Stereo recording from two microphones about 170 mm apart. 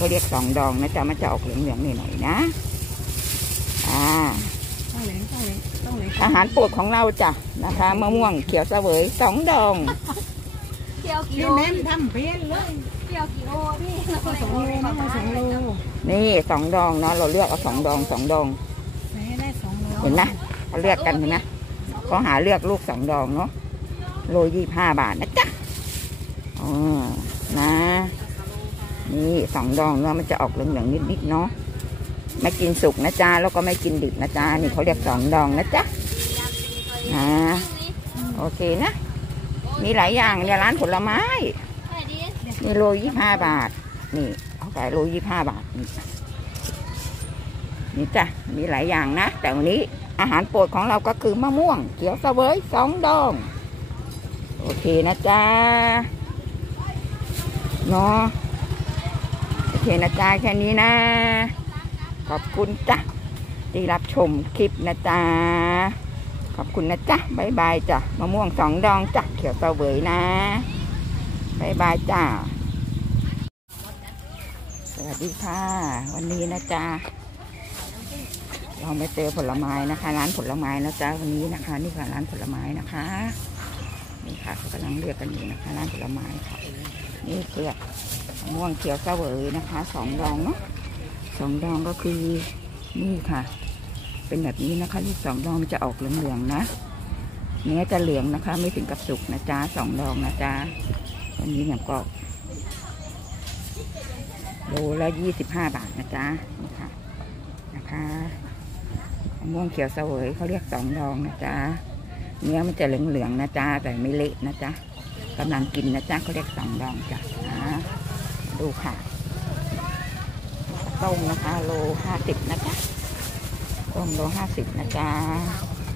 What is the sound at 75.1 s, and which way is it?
Speech, 5° right (ahead or behind).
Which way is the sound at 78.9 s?
10° right (ahead or behind).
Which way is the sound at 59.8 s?
15° left (ahead or behind).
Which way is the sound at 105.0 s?
Centre (ahead or behind).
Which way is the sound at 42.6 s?
20° left (ahead or behind).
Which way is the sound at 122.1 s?
Centre (ahead or behind).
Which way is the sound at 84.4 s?
5° right (ahead or behind).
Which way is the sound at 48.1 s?
10° left (ahead or behind).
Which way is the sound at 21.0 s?
20° left (ahead or behind).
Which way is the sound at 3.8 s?
20° left (ahead or behind).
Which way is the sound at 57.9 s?
15° left (ahead or behind).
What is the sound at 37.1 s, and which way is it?
Livestock, 10° left (ahead or behind).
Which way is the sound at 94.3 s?
Centre (ahead or behind).